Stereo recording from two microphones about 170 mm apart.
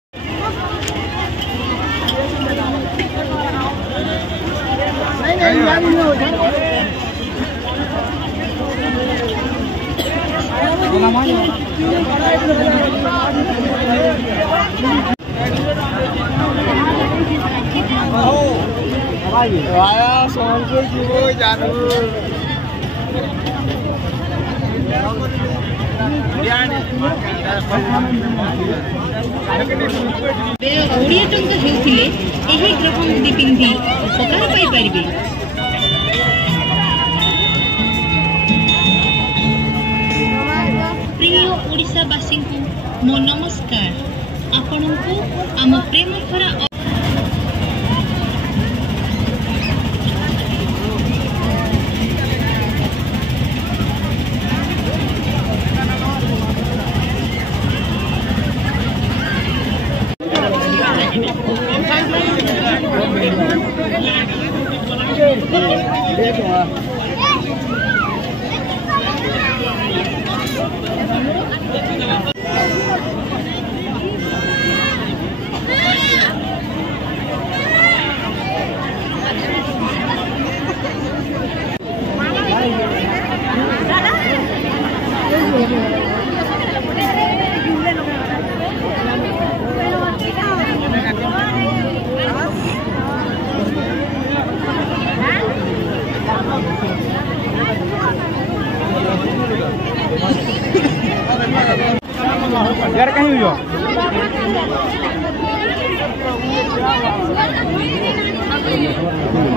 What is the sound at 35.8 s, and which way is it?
Music, 35° right (ahead or behind).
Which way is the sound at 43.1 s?
30° right (ahead or behind).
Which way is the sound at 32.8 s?
40° right (ahead or behind).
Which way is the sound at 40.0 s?
15° right (ahead or behind).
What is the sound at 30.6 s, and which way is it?
Speech, 40° right (ahead or behind).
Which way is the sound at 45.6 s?
40° right (ahead or behind).